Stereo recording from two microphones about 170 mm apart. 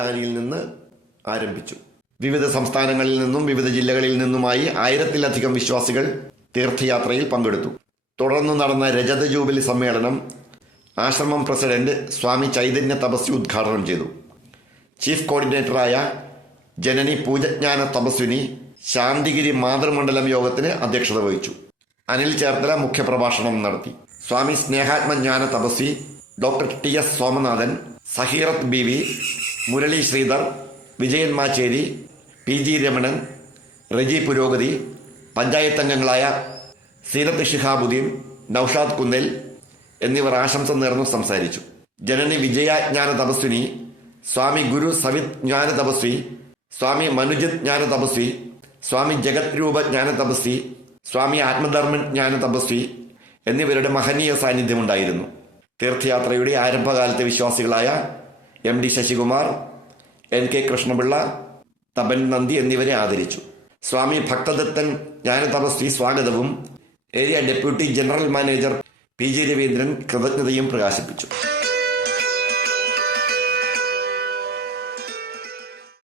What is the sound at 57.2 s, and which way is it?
A man's voice, 10° right (ahead or behind).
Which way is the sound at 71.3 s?
80° right.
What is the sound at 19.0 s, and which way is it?
A man's voice, 10° right (ahead or behind).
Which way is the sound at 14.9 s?
10° right (ahead or behind).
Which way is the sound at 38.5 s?
10° right (ahead or behind).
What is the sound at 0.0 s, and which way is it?
A man's voice, 15° right (ahead or behind).